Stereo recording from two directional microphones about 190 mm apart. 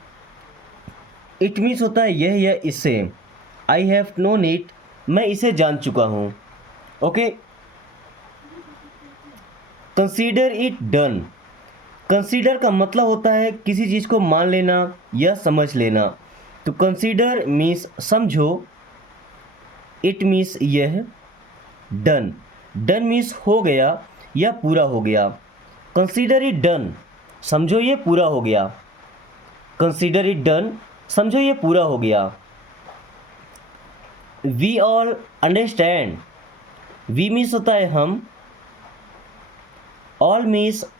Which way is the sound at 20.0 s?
45° right (ahead or behind).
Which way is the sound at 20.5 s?
45° right (ahead or behind).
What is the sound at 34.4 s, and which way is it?
Speech, 40° right (ahead or behind).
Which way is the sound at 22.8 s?
45° right (ahead or behind).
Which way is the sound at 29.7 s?
35° right (ahead or behind).